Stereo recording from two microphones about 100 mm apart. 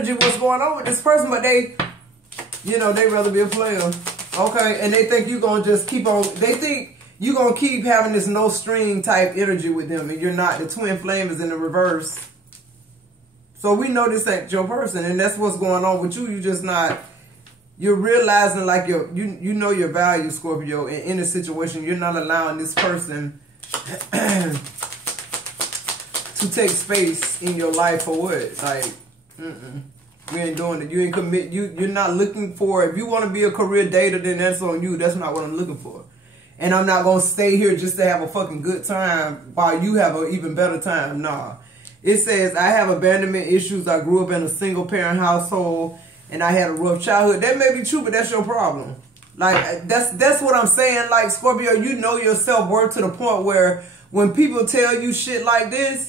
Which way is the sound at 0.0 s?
20° right (ahead or behind).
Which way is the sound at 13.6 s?
25° right (ahead or behind).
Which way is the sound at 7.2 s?
30° right (ahead or behind).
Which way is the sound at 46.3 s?
20° right (ahead or behind).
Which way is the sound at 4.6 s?
30° right (ahead or behind).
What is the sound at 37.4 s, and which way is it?
Speech, 30° right (ahead or behind).